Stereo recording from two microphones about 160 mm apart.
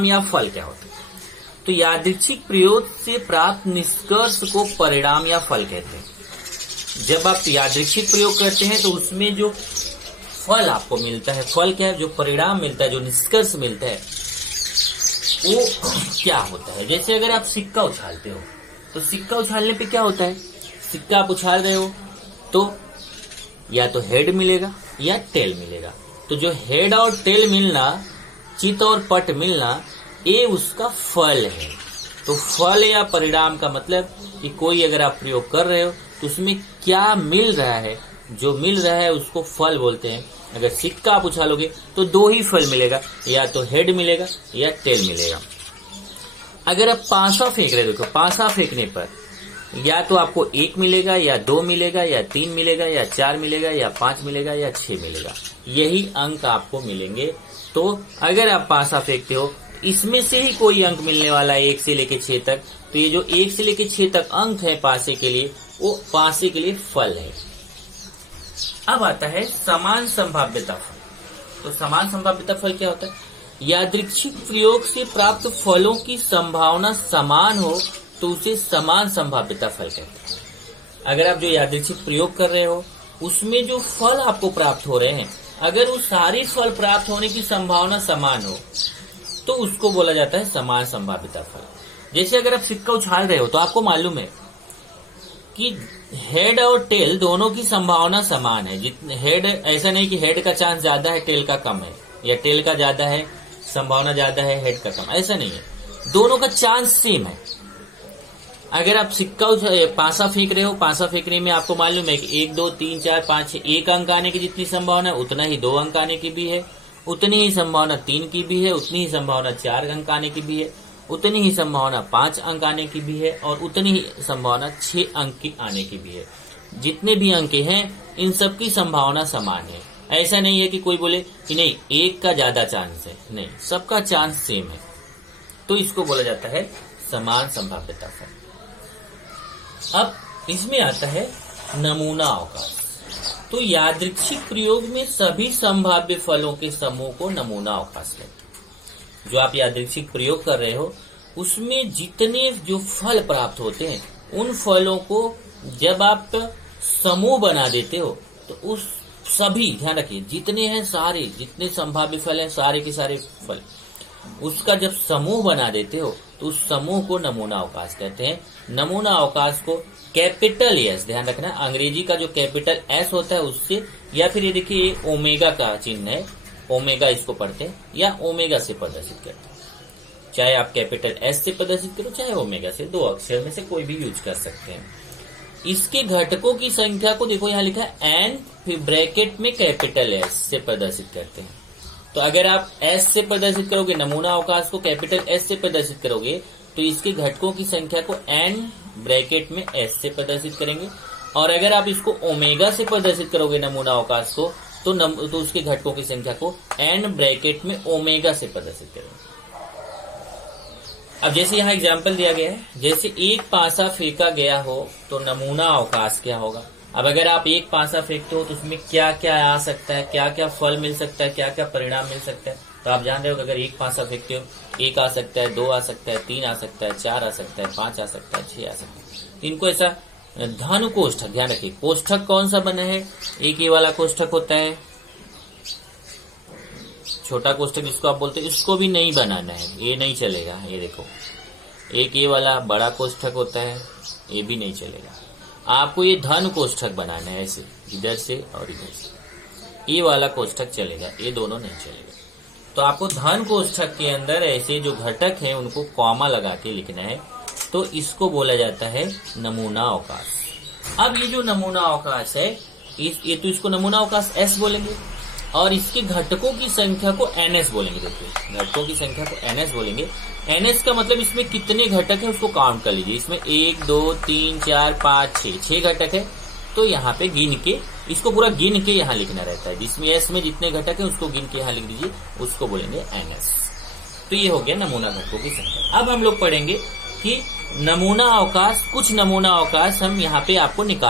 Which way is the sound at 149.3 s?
40° right (ahead or behind).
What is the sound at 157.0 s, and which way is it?
Speech, 35° right (ahead or behind).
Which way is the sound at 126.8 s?
25° right (ahead or behind).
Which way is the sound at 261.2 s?
20° right (ahead or behind).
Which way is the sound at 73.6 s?
30° right (ahead or behind).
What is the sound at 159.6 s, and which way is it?
Speech, 40° right (ahead or behind).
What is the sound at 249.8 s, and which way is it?
Speech, 30° right (ahead or behind).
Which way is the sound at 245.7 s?
30° right (ahead or behind).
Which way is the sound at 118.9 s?
40° right (ahead or behind).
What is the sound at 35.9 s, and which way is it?
Speech, 25° right (ahead or behind).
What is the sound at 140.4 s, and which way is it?
Speech, 40° right (ahead or behind).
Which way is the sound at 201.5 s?
40° right (ahead or behind).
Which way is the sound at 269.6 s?
35° right (ahead or behind).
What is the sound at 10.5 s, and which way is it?
Speech, 25° right (ahead or behind).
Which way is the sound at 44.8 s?
20° right (ahead or behind).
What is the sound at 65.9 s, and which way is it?
Speech, 40° right (ahead or behind).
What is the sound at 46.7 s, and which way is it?
Speech, 25° right (ahead or behind).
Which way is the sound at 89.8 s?
40° right (ahead or behind).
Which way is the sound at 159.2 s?
40° right (ahead or behind).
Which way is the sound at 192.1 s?
35° right (ahead or behind).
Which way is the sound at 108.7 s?
25° right (ahead or behind).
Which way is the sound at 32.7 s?
35° right (ahead or behind).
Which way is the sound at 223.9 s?
40° right (ahead or behind).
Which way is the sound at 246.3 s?
35° right (ahead or behind).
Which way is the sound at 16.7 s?
35° right (ahead or behind).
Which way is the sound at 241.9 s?
30° right (ahead or behind).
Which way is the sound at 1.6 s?
25° right (ahead or behind).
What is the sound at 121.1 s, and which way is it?
Speech, 20° right (ahead or behind).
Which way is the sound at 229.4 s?
40° right (ahead or behind).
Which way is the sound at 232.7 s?
20° right (ahead or behind).